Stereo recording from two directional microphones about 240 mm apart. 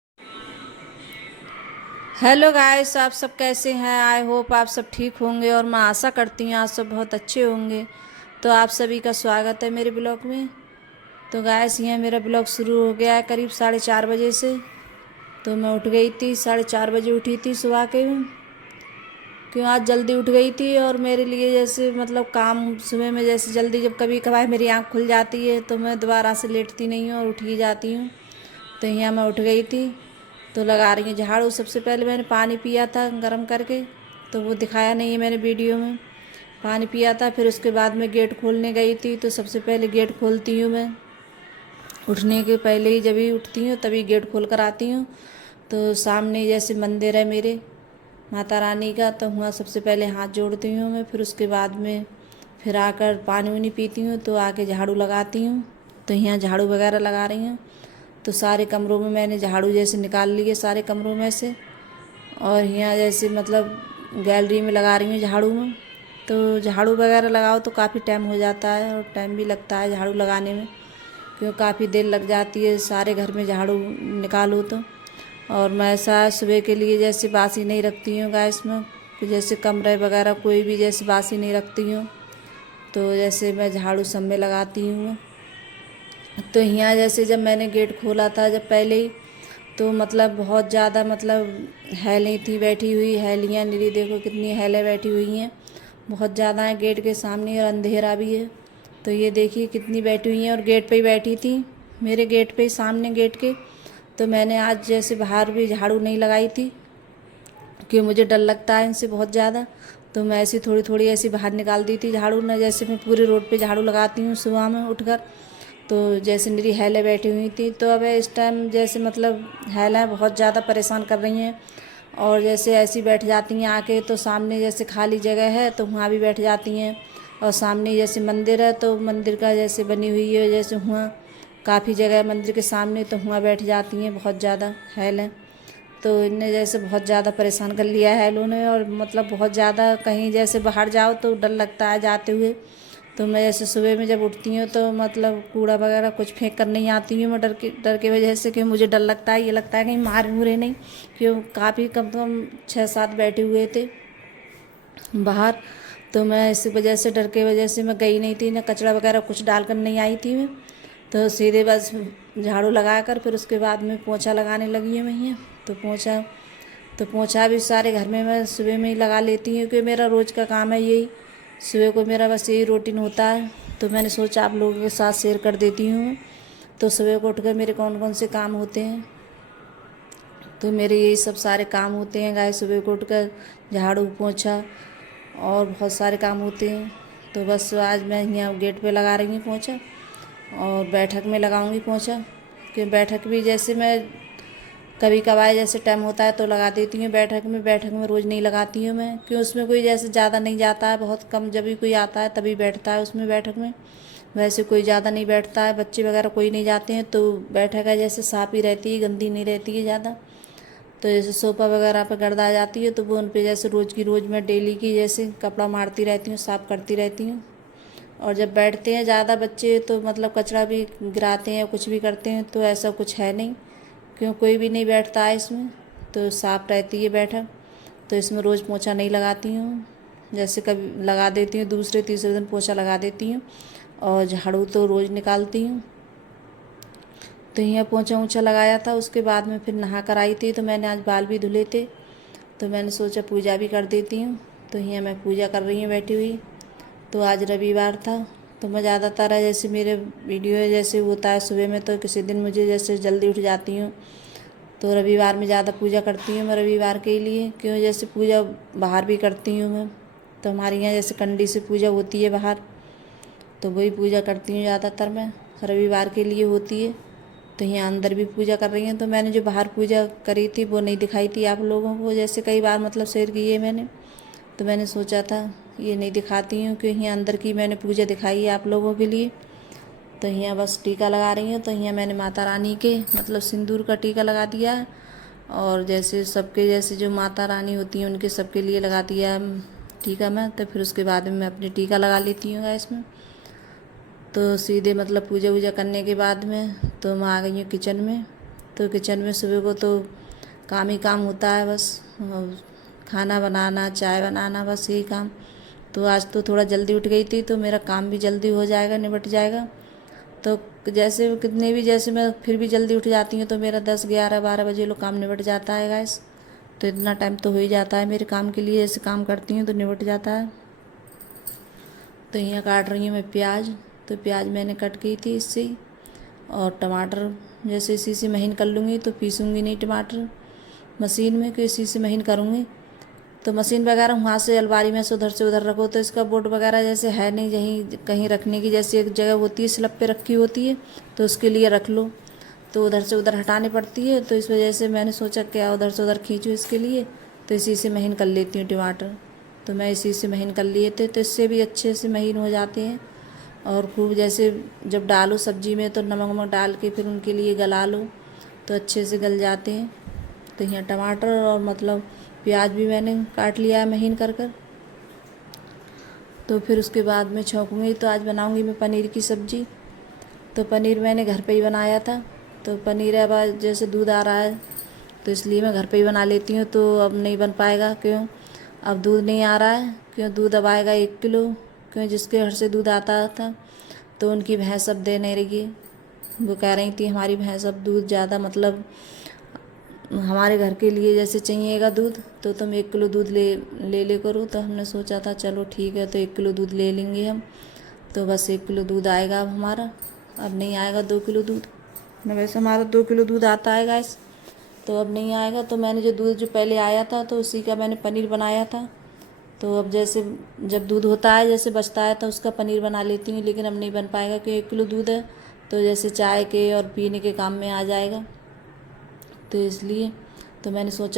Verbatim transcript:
Hello guys, आप सब कैसे हैं। आई होप आप सब ठीक होंगे और मैं आशा करती हूँ आप सब बहुत अच्छे होंगे। तो आप सभी का स्वागत है मेरे ब्लॉग में। तो गाइस, यह मेरा ब्लॉग शुरू हो गया है करीब साढ़े चार बजे से। तो मैं उठ गई थी, साढ़े चार बजे उठी थी सुबह के, क्यों आज जल्दी उठ गई थी। और मेरे लिए जैसे मतलब काम सुबह में जैसे जल्दी, जब कभी कभार मेरी आँख खुल जाती है तो मैं दोबारा से लेटती नहीं हूँ और उठ ही जाती हूँ। तो यहाँ मैं उठ गई थी, तो लगा रही हूँ झाड़ू। सबसे पहले मैंने पानी पिया था गरम करके, तो वो दिखाया नहीं है मैंने वीडियो में। पानी पिया था, फिर उसके बाद मैं गेट खोलने गई थी। तो सबसे पहले गेट खोलती हूँ मैं, उठने के पहले ही, जब ही उठती हूँ तभी गेट खोल कर आती हूँ। तो सामने जैसे मंदिर है मेरे माता रानी का, तो वहाँ सबसे पहले हाथ जोड़ती हूँ मैं। फिर उसके बाद में फिर आकर पानी वानी पीती हूँ, तो आके झाड़ू लगाती हूँ। तो यहाँ झाड़ू वगैरह लगा रही हूँ। तो सारे कमरों में मैंने झाड़ू जैसे निकाल लिए, सारे कमरों में से। और यहाँ जैसे मतलब गैलरी में लगा रही हूँ झाड़ू में। तो झाड़ू वगैरह लगाओ तो काफ़ी टाइम हो जाता है और टाइम भी लगता है झाड़ू लगाने में, क्योंकि काफ़ी देर लग जाती है सारे घर में झाड़ू निकालो तो। और मैं ऐसा सुबह के लिए जैसे बासी नहीं रखती हूँ गैस में, जैसे कमरे वगैरह कोई भी जैसे बासी नहीं रखती हूँ। तो जैसे मैं झाड़ू सब में लगाती हूँ। तो यहाँ जैसे जब मैंने गेट खोला था जब पहले ही, तो मतलब बहुत ज़्यादा मतलब हैलें थी बैठी हुई, हैलियाँ निरी, देखो कितनी हैलें बैठी हुई हैं, बहुत ज़्यादा है गेट के सामने, और अंधेरा भी है। तो ये देखिए कितनी बैठी हुई हैं, और गेट पे ही बैठी थी, मेरे गेट पे ही सामने गेट के। तो मैंने आज जैसे बाहर भी झाड़ू नहीं लगाई थी, क्योंकि मुझे डर लगता है इनसे बहुत ज़्यादा। तो मैं ऐसी थोड़ी थोड़ी ऐसी बाहर निकाल दी थी झाड़ू ना, जैसे मैं पूरे रोड पे झाड़ू लगाती हूँ सुबह में उठकर। तो जैसे मेरी हैलें बैठी हुई थी, तो अब इस टाइम जैसे मतलब हैलें बहुत ज़्यादा परेशान कर रही हैं। और जैसे ऐसी बैठ जाती हैं आके, तो सामने जैसे खाली जगह है तो वहाँ भी बैठ जाती हैं। और सामने जैसे मंदिर है, तो मंदिर का जैसे बनी हुई है, जैसे वहाँ काफ़ी जगह है मंदिर के सामने, तो वहाँ बैठ जाती हैं बहुत ज़्यादा हैलें। तो इनने जैसे बहुत ज़्यादा परेशान कर लिया है हैलों ने। और मतलब बहुत ज़्यादा कहीं जैसे बाहर जाओ तो डर लगता है जाते हुए। तो मैं जैसे सुबह में जब उठती हूँ तो मतलब कूड़ा वगैरह कुछ फेंक कर नहीं आती हूँ मैं, डर के डर की वजह से, कि मुझे डर लगता है, ये लगता है कहीं मार मुरे नहीं, क्यों काफ़ी कम से कम छः सात बैठे हुए थे बाहर। तो मैं इस वजह से, डर के वजह से मैं गई नहीं थी, ना कचरा वगैरह कुछ डाल कर नहीं आई थी मैं। तो सीधे बस झाड़ू लगा कर फिर उसके बाद में पोंछा लगाने लगी हूँ मैं यहाँ। तो पोंछा तो पोंछा भी सारे घर में मैं सुबह में ही लगा लेती हूँ, क्योंकि मेरा रोज़ का काम है यही, सुबह को मेरा बस यही रूटीन होता है। तो मैंने सोचा आप लोगों के साथ शेयर कर देती हूँ। तो सुबह को उठकर मेरे कौन कौन से काम होते हैं, तो मेरे यही सब सारे काम होते हैं गाय। सुबह को उठकर झाड़ू पोंछा और बहुत सारे काम होते हैं। तो बस आज मैं यहाँ गेट पे लगा रही हूँ पोंछा, और बैठक में लगाऊंगी पोंछा, कि बैठक भी जैसे मैं कभी कभार जैसे टाइम होता है तो लगा देती हूँ बैठक में। बैठक में रोज़ नहीं लगाती हूँ मैं, क्यों उसमें कोई जैसे ज़्यादा नहीं जाता है, बहुत कम जब भी कोई आता है तभी बैठता है उसमें बैठक में। वैसे कोई ज़्यादा नहीं बैठता है, बच्चे वगैरह कोई नहीं जाते हैं। तो बैठक है जैसे साफ़ ही रहती है, गंदी नहीं रहती है ज़्यादा। तो जैसे सोफ़ा वगैरह पर गर्द आ जाती है, तो वो उन पर जैसे रोज़ की रोज़ मैं डेली की जैसे कपड़ा मारती रहती हूँ, साफ़ करती रहती हूँ। और जब बैठते हैं ज़्यादा बच्चे तो मतलब कचरा भी गिराते हैं, कुछ भी करते हैं, तो ऐसा कुछ है नहीं, क्यों कोई भी नहीं बैठता है इसमें। तो साफ़ रहती है बैठक। तो इसमें रोज़ पोंछा नहीं लगाती हूँ, जैसे कभी लगा देती हूँ, दूसरे तीसरे दिन पोंछा लगा देती हूँ, और झाड़ू तो रोज़ निकालती हूँ। तो यहाँ पोंछा ऊँचा लगाया था, उसके बाद में फिर नहा कर आई थी, तो मैंने आज बाल भी धुले थे, तो मैंने सोचा पूजा भी कर देती हूँ। तो यहाँ मैं पूजा कर रही हूँ बैठी हुई। तो आज रविवार था, तो मैं ज़्यादातर है जैसे मेरे वीडियो है जैसे होता है सुबह में, तो किसी दिन मुझे जैसे जल्दी उठ जाती हूँ, तो रविवार में ज़्यादा पूजा करती हूँ मैं रविवार के लिए। क्यों जैसे पूजा बाहर भी करती हूँ मैं, तो हमारे यहाँ जैसे कंडी से पूजा होती है बाहर, तो वही पूजा करती हूँ ज़्यादातर मैं, रविवार के लिए होती है। तो यहाँ अंदर भी पूजा कर रही हैं। तो मैंने जो बाहर पूजा करी थी वो नहीं दिखाई थी आप लोगों को, जैसे कई बार मतलब शेयर की है मैंने, तो मैंने सोचा था ये नहीं दिखाती हूँ, क्योंकि यहाँ अंदर की मैंने पूजा दिखाई है आप लोगों के लिए। तो यहाँ बस टीका लगा रही हूँ। तो यहाँ मैंने माता रानी के मतलब सिंदूर का टीका लगा दिया है, और जैसे सबके जैसे जो माता रानी होती हैं उनके सबके लिए लगा दिया टीका मैं। तो फिर उसके बाद में मैं अपनी टीका लगा लेती हूँ इसमें। तो सीधे मतलब पूजा वूजा करने के बाद में तो मैं आ गई हूँ किचन में। तो किचन में सुबह को तो काम ही काम होता है, बस खाना बनाना, चाय बनाना, बस यही काम। तो आज तो थोड़ा जल्दी उठ गई थी, तो मेरा काम भी जल्दी हो जाएगा, निपट जाएगा। तो जैसे कितने भी जैसे मैं फिर भी जल्दी उठ जाती हूँ, तो मेरा दस ग्यारह बारह बजे लोग काम निपट जाता है गाइस। तो इतना टाइम तो हो ही जाता है मेरे काम के लिए, जैसे काम करती हूँ तो निपट जाता है। तो यहाँ काट रही हूँ मैं प्याज। तो प्याज मैंने कट की थी इससे ही, और टमाटर जैसे इसी से महीन कर लूँगी, तो पीसूँगी नहीं टमाटर मशीन में, कि इसी से महीन करूँगी। तो मशीन वगैरह वहाँ से अलमारी में से उधर से उधर रखो, तो इसका बोर्ड वगैरह जैसे है नहीं, यहीं कहीं रखने की जैसे एक जगह होती है स्लैब पे रखी होती है, तो उसके लिए रख लो, तो उधर से उधर हटानी पड़ती है। तो इस वजह से मैंने सोचा क्या उधर से उधर खींचूँ इसके लिए, तो इसी से महीन कर लेती हूँ टमाटर। तो मैं इसी से महीन कर लिए थे, तो इससे भी अच्छे से महीन हो जाते हैं। और खूब जैसे जब डालो सब्जी में तो नमक वमक डाल के फिर उनके लिए गला लो, तो अच्छे से गल जाते हैं। तो यहाँ टमाटर और मतलब प्याज भी मैंने काट लिया है महीन कर कर। तो फिर उसके बाद में छौंकूँगी। तो आज बनाऊँगी मैं पनीर की सब्ज़ी। तो पनीर मैंने घर पे ही बनाया था। तो पनीर अब जैसे दूध आ रहा है, तो इसलिए मैं घर पे ही बना लेती हूँ। तो अब नहीं बन पाएगा, क्यों अब दूध नहीं आ रहा है, क्यों दूध अब आएगा एक किलो, क्यों जिसके घर से दूध आता था तो उनकी भैंस अब दे नहीं रही। वो कह रही थी हमारी भैंस अब दूध ज़्यादा मतलब हमारे घर के लिए जैसे चाहिएगा दूध, तो तुम एक किलो दूध ले ले ले करो। तो हमने सोचा था चलो ठीक है, तो एक किलो दूध ले लेंगे हम। तो बस एक किलो दूध आएगा अब हमारा, अब नहीं आएगा दो किलो दूध। न वैसे हमारा दो किलो दूध आता है गाइस, तो अब नहीं आएगा। तो मैंने जो दूध जो पहले आया था तो उसी का मैंने पनीर बनाया था। तो अब जैसे जब दूध होता है जैसे बचता है तो उसका पनीर बना लेती हूँ, लेकिन अब नहीं बन पाएगा क्योंकि एक किलो दूध है, तो जैसे चाय के और पीने के काम में आ जाएगा, तो इसलिए तो मैंने सोचा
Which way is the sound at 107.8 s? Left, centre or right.
Right.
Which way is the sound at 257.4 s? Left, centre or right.
Right.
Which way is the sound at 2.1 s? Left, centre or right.
Right.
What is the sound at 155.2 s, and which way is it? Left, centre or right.
A woman's voice, right.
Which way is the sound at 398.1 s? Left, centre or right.
Right.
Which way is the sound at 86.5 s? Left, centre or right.
Right.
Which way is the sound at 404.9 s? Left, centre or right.
Right.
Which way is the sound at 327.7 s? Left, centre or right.
Right.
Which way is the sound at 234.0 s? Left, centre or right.
Right.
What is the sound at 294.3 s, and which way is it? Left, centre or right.
Speech, right.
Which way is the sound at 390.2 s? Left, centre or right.
Right.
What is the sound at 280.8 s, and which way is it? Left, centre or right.
A woman's voice, right.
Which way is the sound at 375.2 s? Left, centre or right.
Right.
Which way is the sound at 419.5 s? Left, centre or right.
Right.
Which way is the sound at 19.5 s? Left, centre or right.
Right.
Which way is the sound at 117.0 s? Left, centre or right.
Right.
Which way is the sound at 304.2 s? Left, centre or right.
Right.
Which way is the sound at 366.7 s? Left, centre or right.
Right.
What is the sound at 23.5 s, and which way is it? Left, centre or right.
Speech, right.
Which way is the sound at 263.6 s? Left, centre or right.
Right.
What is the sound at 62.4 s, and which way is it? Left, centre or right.
Speech, right.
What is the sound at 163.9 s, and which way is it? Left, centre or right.
Speech, right.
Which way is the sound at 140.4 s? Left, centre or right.
Right.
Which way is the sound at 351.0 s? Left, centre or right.
Right.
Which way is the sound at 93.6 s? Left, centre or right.
Right.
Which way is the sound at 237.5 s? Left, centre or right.
Right.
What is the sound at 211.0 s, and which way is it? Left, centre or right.
Speech, right.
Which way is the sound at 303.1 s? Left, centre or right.
Right.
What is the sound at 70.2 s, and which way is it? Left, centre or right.
Speech, right.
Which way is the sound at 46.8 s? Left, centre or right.
Right.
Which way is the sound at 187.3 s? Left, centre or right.
Right.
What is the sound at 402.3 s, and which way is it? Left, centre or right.
A woman's voice, right.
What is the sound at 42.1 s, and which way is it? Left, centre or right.
Speech, right.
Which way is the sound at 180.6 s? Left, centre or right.
Right.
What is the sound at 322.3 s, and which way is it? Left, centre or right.
A woman's voice, right.